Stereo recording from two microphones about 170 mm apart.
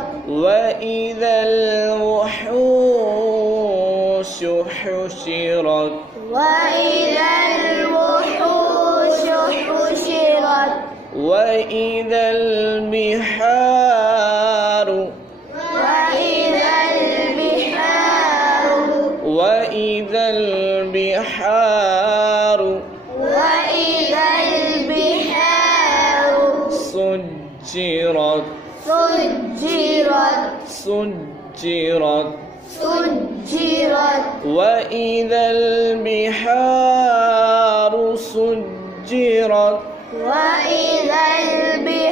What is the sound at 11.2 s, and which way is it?
Mantra, 40° left (ahead or behind).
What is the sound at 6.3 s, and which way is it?
Child singing, 15° right (ahead or behind).